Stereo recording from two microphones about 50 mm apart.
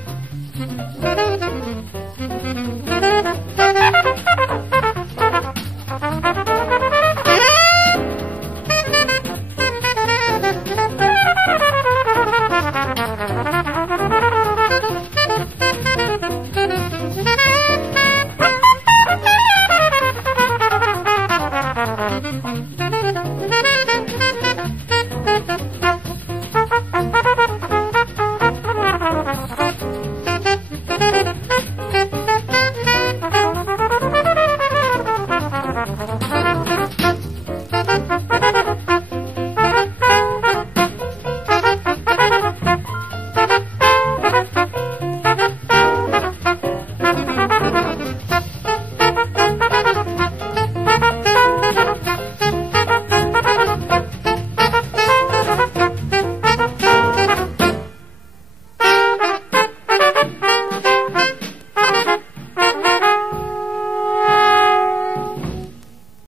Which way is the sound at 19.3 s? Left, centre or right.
Left.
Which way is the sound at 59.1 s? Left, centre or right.
Left.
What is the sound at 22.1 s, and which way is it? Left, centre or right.
Music, left.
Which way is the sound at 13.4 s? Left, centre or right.
Left.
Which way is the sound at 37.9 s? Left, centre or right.
Left.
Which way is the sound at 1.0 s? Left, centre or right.
Left.